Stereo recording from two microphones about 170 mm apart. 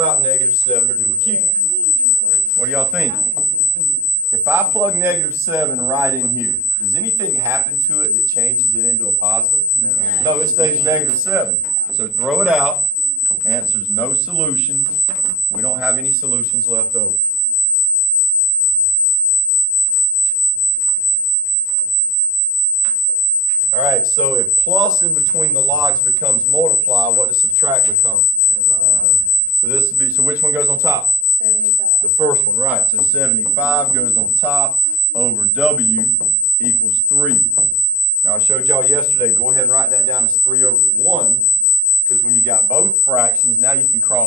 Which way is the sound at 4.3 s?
15° right (ahead or behind).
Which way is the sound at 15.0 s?
25° right (ahead or behind).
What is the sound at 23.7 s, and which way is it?
Speech, 20° right (ahead or behind).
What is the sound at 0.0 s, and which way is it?
Speech, 30° right (ahead or behind).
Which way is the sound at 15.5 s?
5° right (ahead or behind).